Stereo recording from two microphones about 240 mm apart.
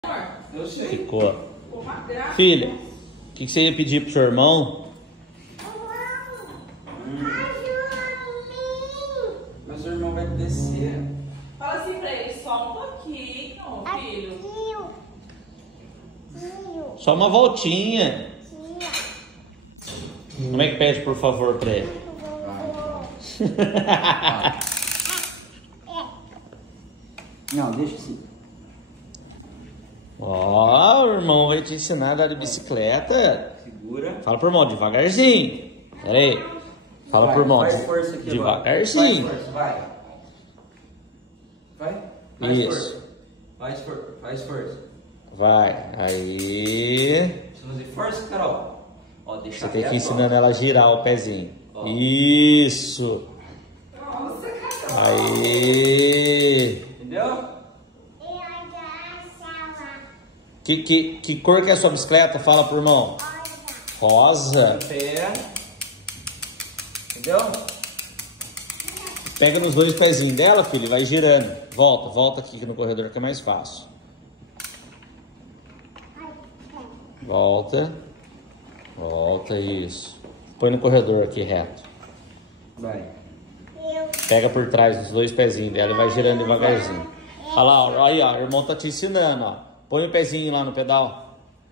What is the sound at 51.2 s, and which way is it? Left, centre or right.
Speech, centre.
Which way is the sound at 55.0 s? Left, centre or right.
Centre.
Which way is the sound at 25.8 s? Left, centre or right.
Centre.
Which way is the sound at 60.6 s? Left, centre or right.
Centre.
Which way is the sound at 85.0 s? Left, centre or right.
Left.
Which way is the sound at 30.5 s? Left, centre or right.
Left.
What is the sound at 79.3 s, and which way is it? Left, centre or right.
A man's voice, centre.